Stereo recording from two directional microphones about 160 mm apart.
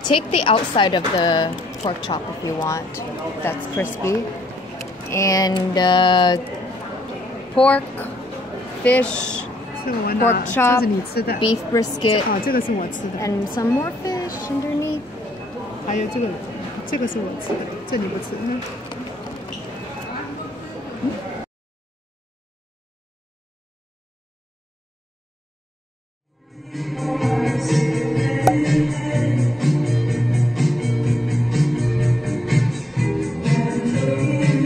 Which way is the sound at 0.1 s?
35° left (ahead or behind).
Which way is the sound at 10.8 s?
75° left (ahead or behind).